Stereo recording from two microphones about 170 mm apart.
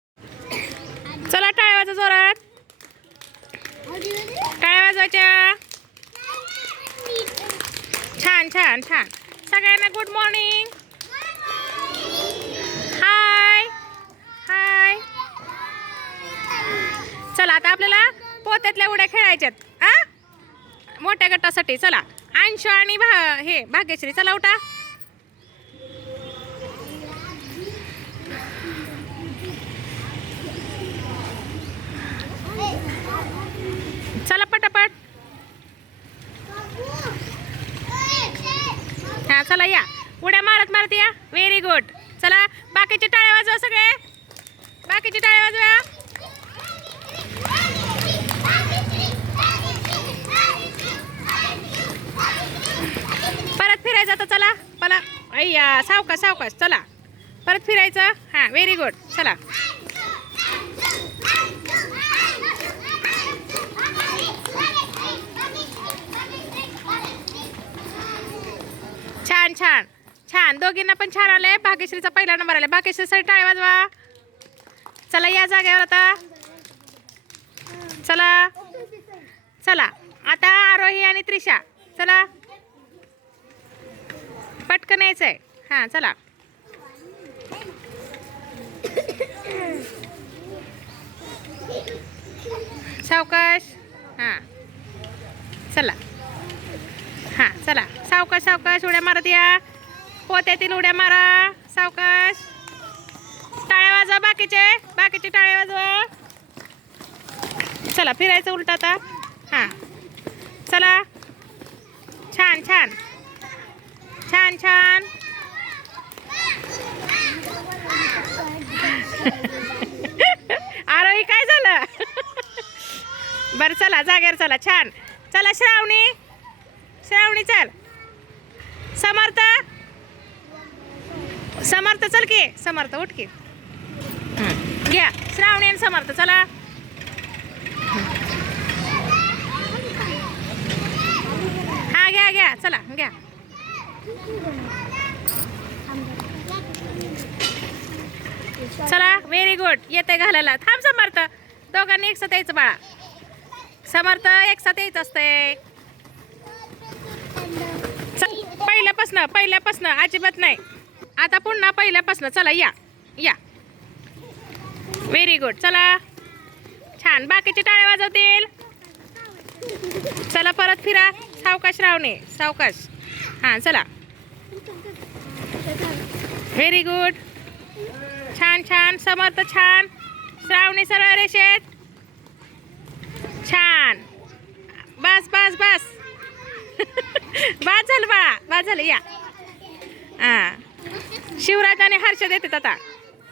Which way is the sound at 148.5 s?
10° left (ahead or behind).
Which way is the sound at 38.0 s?
25° left (ahead or behind).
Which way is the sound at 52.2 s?
20° left (ahead or behind).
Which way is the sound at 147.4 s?
60° left (ahead or behind).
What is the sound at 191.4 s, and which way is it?
A woman's voice, centre (ahead or behind).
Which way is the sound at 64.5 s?
20° left (ahead or behind).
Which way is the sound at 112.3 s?
10° left (ahead or behind).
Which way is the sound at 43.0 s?
5° left (ahead or behind).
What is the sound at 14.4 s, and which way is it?
Child singing, 5° left (ahead or behind).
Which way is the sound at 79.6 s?
15° left (ahead or behind).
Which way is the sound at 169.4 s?
20° right (ahead or behind).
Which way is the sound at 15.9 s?
45° left (ahead or behind).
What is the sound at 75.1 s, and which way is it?
A woman's voice, 15° left (ahead or behind).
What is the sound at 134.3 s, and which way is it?
Vehicle, 35° left (ahead or behind).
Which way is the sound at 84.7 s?
15° left (ahead or behind).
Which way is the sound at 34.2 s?
10° left (ahead or behind).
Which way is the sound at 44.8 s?
Centre (ahead or behind).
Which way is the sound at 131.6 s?
Centre (ahead or behind).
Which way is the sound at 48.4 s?
20° left (ahead or behind).